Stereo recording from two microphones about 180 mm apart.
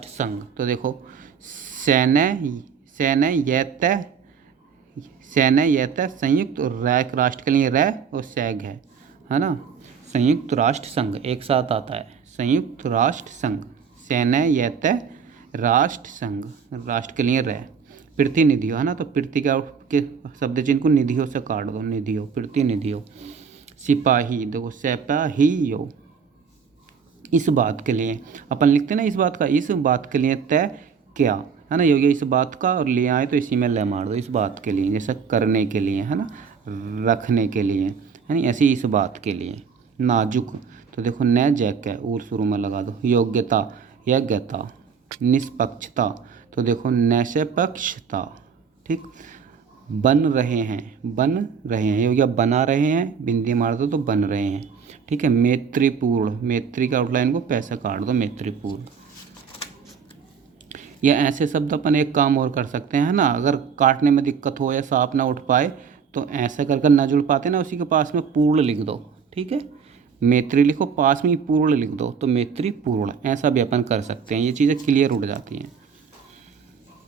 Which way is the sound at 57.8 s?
50° right (ahead or behind).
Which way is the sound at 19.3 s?
45° right (ahead or behind).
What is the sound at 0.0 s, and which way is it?
Speech, 40° right (ahead or behind).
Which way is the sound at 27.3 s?
45° right (ahead or behind).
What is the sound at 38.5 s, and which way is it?
A man's voice, 45° right (ahead or behind).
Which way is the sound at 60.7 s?
45° right (ahead or behind).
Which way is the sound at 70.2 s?
45° right (ahead or behind).